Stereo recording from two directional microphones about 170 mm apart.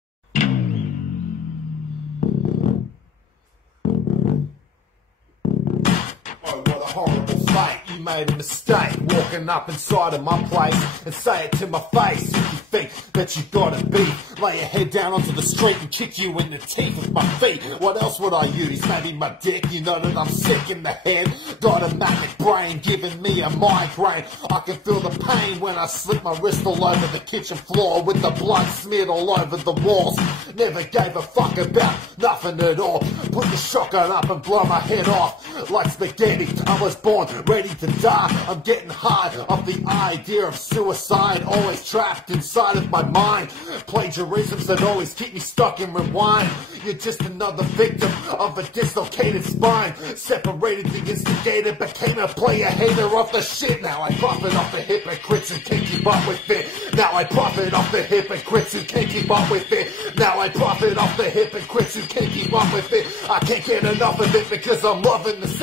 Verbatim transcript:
Horrible fate, you made a mistake walking up inside of my place and say it to my face. If you think that you gotta be, lay your head down onto the street and kick you in the teeth with my feet. What else would I use? Maybe my dick. You know that I'm sick in the head, got a manic brain giving me a migraine. I can feel the pain when I slip my wrist all over the kitchen floor with the blood smeared all over the walls. Never gave a fuck about nothing at all. Put the shotgun up and blow my head off like spaghetti. I was born ready to die. I'm getting high off the idea of suicide, always trapped inside of my mind. Plagiarisms that always keep me stuck in rewind. You're just another victim of a dislocated spine. Separated the instigator, became a player hater of the shit. Now I profit off the hypocrites who can't keep up with it. Now I profit off the hypocrites who can't keep up with it. Now I profit off the hypocrites who can't keep up with it. I can't get enough of it because I'm loving the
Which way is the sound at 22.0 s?
25° right (ahead or behind).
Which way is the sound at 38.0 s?
25° right (ahead or behind).